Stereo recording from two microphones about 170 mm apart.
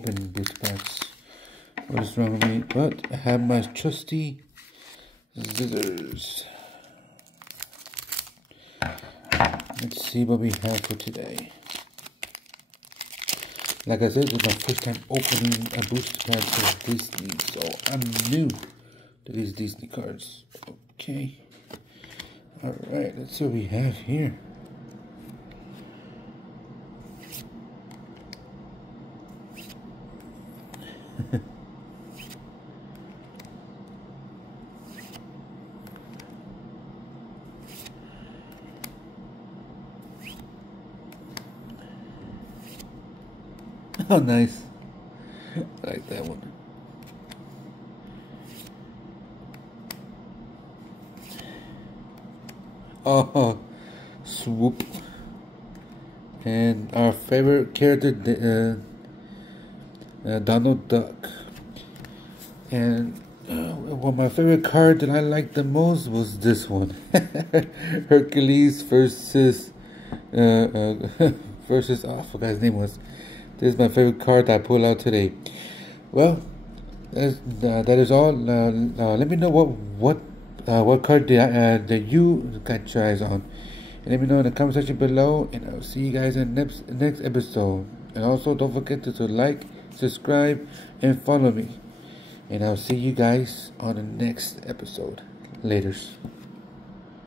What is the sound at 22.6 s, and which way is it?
Speech, 35° left (ahead or behind).